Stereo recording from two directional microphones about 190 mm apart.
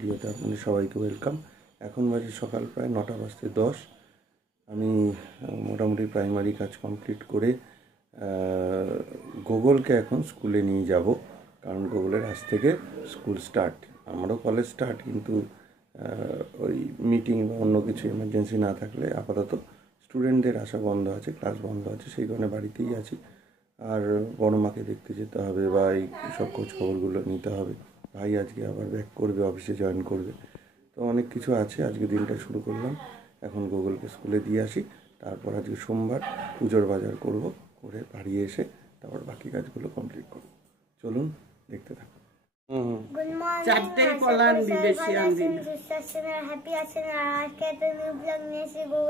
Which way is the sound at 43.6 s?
70° right (ahead or behind).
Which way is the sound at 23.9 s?
20° right (ahead or behind).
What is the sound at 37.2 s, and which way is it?
A child's voice, 20° right (ahead or behind).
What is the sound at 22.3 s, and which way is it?
Speech, 20° right (ahead or behind).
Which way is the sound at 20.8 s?
30° right (ahead or behind).